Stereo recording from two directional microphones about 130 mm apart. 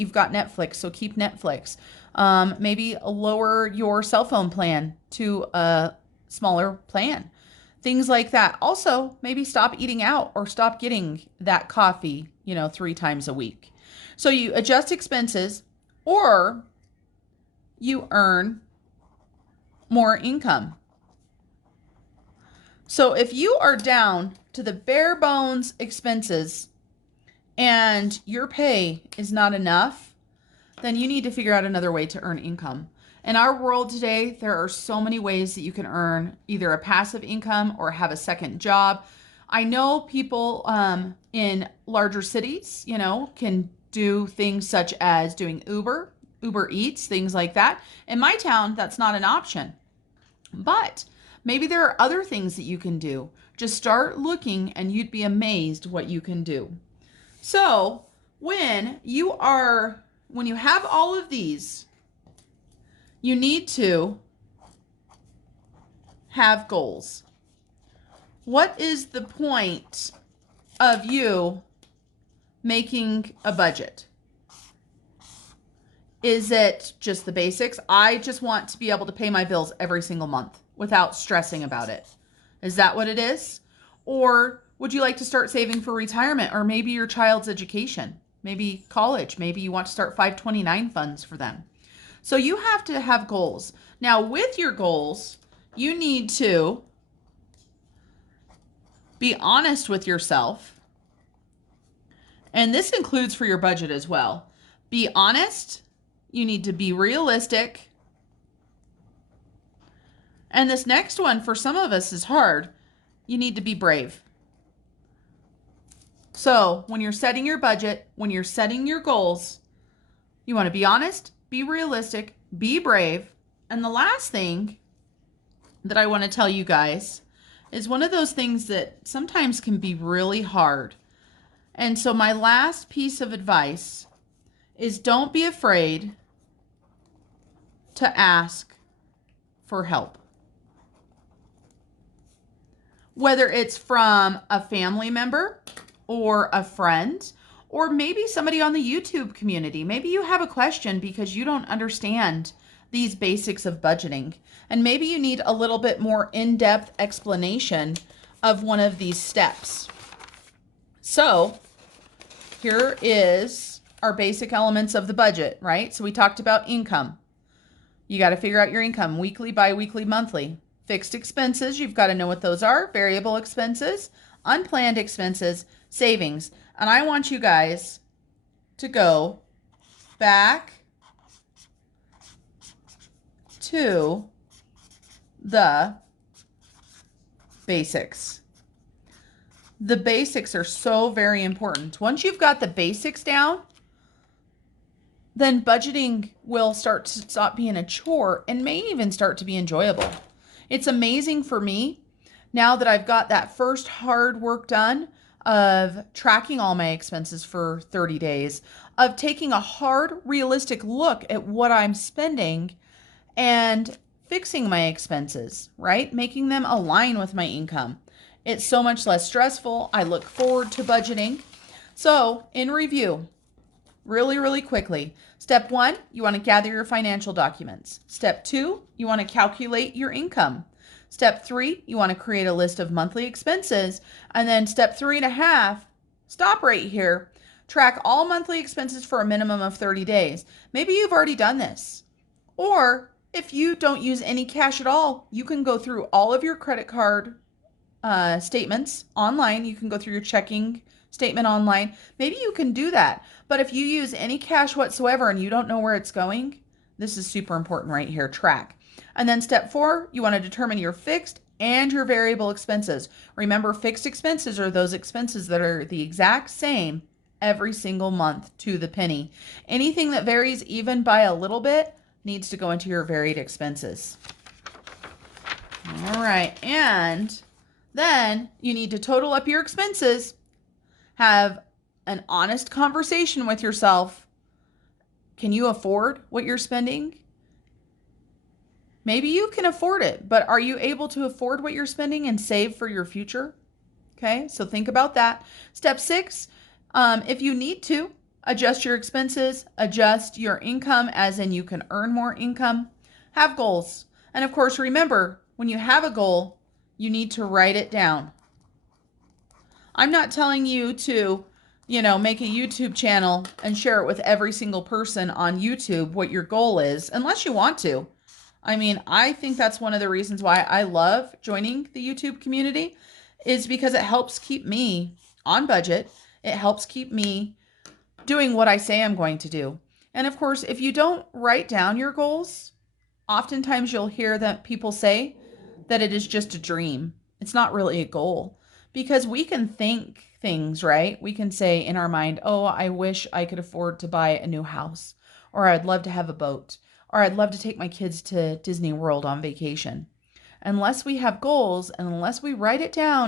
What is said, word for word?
you've got Netflix, so keep Netflix. Um, maybe lower your cell phone plan to a smaller plan. Things like that. Also, maybe stop eating out or stop getting that coffee, you know, three times a week. So you adjust expenses, or you earn more income. So if you are down to the bare bones expenses and your pay is not enough, then you need to figure out another way to earn income. In our world today, there are so many ways that you can earn either a passive income or have a second job. I know people um, in larger cities, you know, can do things such as doing Uber, Uber Eats, things like that. In my town, that's not an option. But maybe there are other things that you can do. Just start looking and you'd be amazed what you can do. So when you are, when you have all of these, you need to have goals. What is the point of you making a budget? Is it just the basics? I just want to be able to pay my bills every single month without stressing about it. Is that what it is? Or would you like to start saving for retirement, or maybe your child's education, maybe college, maybe you want to start five twenty-nine funds for them. So you have to have goals. Now with your goals, you need to be honest with yourself. And this includes for your budget as well. Be honest. You need to be realistic. And this next one for some of us is hard. You need to be brave. So when you're setting your budget, when you're setting your goals, you want to be honest, be realistic, be brave. And the last thing that I want to tell you guys is one of those things that sometimes can be really hard. And so my last piece of advice is don't be afraid to ask for help. Whether it's from a family member or a friend, or maybe somebody on the YouTube community. Maybe you have a question because you don't understand these basics of budgeting. And maybe you need a little bit more in-depth explanation of one of these steps. So here is our basic elements of the budget, right? So we talked about income. You got to figure out your income weekly, bi-weekly, monthly. Fixed expenses, you've got to know what those are. Variable expenses, unplanned expenses, savings. And I want you guys to go back to the basics. The basics are so very important. Once you've got the basics down, then budgeting will start to stop being a chore and may even start to be enjoyable. It's amazing for me now that I've got that first hard work done of tracking all my expenses for thirty days, of taking a hard, realistic look at what I'm spending and fixing my expenses, right? Making them align with my income. It's so much less stressful. I look forward to budgeting. So in review, really, really quickly. Step one, you want to gather your financial documents. Step two, you want to calculate your income. Step three, you want to create a list of monthly expenses. And then step three and a half, stop right here. Track all monthly expenses for a minimum of thirty days. Maybe you've already done this. Or if you don't use any cash at all, you can go through all of your credit card uh, statements online. You can go through your checking statement online. Maybe you can do that. But if you use any cash whatsoever and you don't know where it's going, this is super important right here. Track. And then step four, you want to determine your fixed and your variable expenses. Remember, fixed expenses are those expenses that are the exact same every single month to the penny. Anything that varies even by a little bit needs to go into your varied expenses. All right. And then you need to total up your expenses, have an honest conversation with yourself. Can you afford what you're spending? Maybe you can afford it, but are you able to afford what you're spending and save for your future? Okay, so think about that. Step six, um, if you need to, adjust your expenses, adjust your income, as in you can earn more income. Have goals. And of course, remember, when you have a goal, you need to write it down. I'm not telling you to, you know, make a YouTube channel and share it with every single person on YouTube what your goal is, unless you want to. I mean, I think that's one of the reasons why I love joining the YouTube community, is because it helps keep me on budget. It helps keep me doing what I say I'm going to do. And of course, if you don't write down your goals, oftentimes you'll hear that people say that it is just a dream. It's not really a goal, because we can think things, right? We can say in our mind, oh, I wish I could afford to buy a new house, or I'd love to have a boat, or I'd love to take my kids to Disney World on vacation. Unless we have goals and unless we write it down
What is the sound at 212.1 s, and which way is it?
A woman's voice, 30° left (ahead or behind).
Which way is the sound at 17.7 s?
35° left (ahead or behind).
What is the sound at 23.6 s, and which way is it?
Speech, 30° left (ahead or behind).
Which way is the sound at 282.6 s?
20° left (ahead or behind).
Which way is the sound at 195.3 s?
25° left (ahead or behind).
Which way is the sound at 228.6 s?
45° left (ahead or behind).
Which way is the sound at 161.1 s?
40° left (ahead or behind).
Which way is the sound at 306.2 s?
25° left (ahead or behind).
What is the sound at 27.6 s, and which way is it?
Speech, 35° left (ahead or behind).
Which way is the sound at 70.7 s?
30° left (ahead or behind).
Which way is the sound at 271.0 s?
20° left (ahead or behind).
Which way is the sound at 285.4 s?
25° left (ahead or behind).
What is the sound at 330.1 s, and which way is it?
A woman's voice, 20° left (ahead or behind).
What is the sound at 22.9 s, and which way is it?
Speech, 35° left (ahead or behind).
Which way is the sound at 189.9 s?
25° left (ahead or behind).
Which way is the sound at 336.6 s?
30° left (ahead or behind).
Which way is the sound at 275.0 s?
Centre (ahead or behind).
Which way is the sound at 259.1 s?
20° left (ahead or behind).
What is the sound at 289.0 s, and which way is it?
A woman's voice, 25° left (ahead or behind).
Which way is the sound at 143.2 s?
25° left (ahead or behind).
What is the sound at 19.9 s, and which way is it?
Speech, 35° left (ahead or behind).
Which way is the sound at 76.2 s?
25° left (ahead or behind).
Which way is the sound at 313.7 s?
20° left (ahead or behind).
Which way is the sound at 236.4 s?
25° left (ahead or behind).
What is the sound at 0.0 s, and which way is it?
A woman's voice, 25° left (ahead or behind).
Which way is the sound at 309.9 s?
35° left (ahead or behind).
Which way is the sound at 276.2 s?
10° left (ahead or behind).